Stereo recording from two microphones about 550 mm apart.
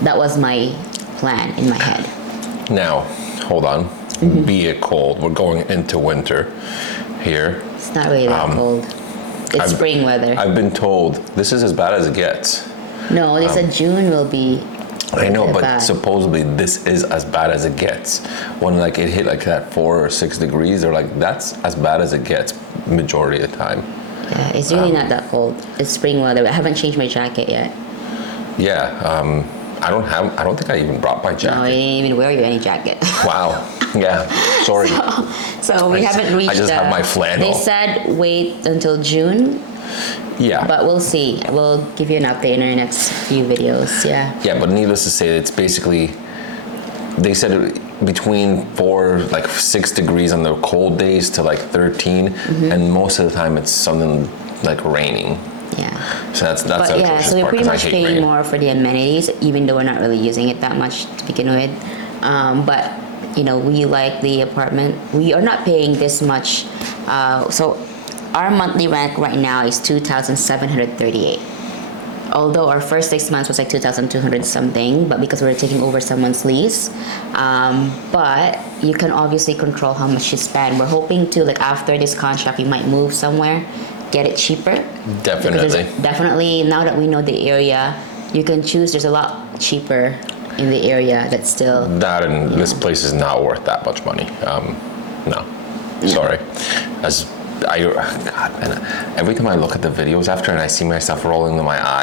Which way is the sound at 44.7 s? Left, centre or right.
Left.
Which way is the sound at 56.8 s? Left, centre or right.
Right.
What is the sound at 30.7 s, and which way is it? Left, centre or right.
Speech, left.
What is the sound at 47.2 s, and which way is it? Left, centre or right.
Speech, left.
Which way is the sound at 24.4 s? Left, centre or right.
Right.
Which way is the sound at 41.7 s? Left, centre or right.
Centre.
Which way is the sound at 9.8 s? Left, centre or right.
Right.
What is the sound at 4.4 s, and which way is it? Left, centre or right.
Speech, left.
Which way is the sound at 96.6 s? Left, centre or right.
Left.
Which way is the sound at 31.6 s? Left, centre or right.
Right.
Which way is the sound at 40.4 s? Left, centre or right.
Left.